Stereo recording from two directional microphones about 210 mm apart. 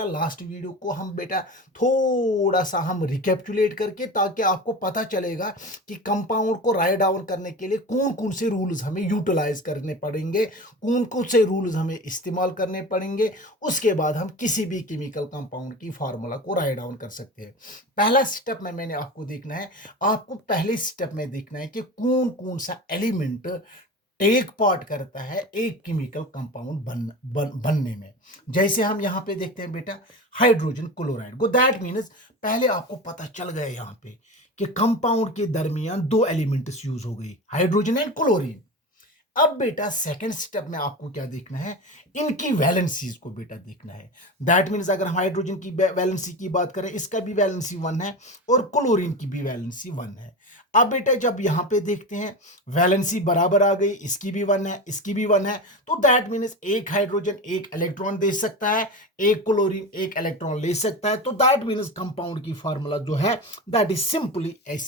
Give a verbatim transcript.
Last video को हम बेटा थोड़ा सा हम रिकैप्चुलेट करके, ताकि आपको पता चलेगा कि कंपाउंड को राइट डाउन करने के लिए कौन कौन से रूल्स हमें यूटिलाइज करने पड़ेंगे, कौन कौन से रूल्स हमें इस्तेमाल करने पड़ेंगे, उसके बाद हम किसी भी केमिकल कंपाउंड की फार्मूला को राइट डाउन कर सकते हैं। पहला स्टेप में मैंने आपको देखना है, आपको पहले स्टेप में देखना है कि कौन कौन सा एलिमेंट टेक पार्ट करता है एक केमिकल कंपाउंड बन, बन बनने में। जैसे हम यहाँ पे देखते हैं बेटा हाइड्रोजन क्लोराइड को, दैट मीन्स पहले आपको पता चल गया यहाँ पे कि कंपाउंड के दरमियान दो एलिमेंट्स यूज हो गई, हाइड्रोजन एंड क्लोरीन। अब बेटा सेकंड स्टेप में आपको क्या देखना है, इनकी वैलेंसीज को बेटा देखना है। दैट मीन्स अगर हम हाइड्रोजन की वैलेंसी की बात करें, इसका भी वैलेंसी वन है और क्लोरीन की भी वैलेंसी वन है। अब बेटा जब यहाँ पे देखते हैं वैलेंसी बराबर आ गई, इसकी भी वन है, इसकी भी वन है, तो दैट मीन्स एक हाइड्रोजन एक इलेक्ट्रॉन दे सकता है, एक क्लोरीन एक इलेक्ट्रॉन ले सकता है। तो दैट मीन्स कंपाउंड की फार्मूला जो है दैट इज सिंपली एस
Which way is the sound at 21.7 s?
35° left (ahead or behind).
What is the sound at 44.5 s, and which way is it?
Speech, 35° left (ahead or behind).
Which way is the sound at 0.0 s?
40° left (ahead or behind).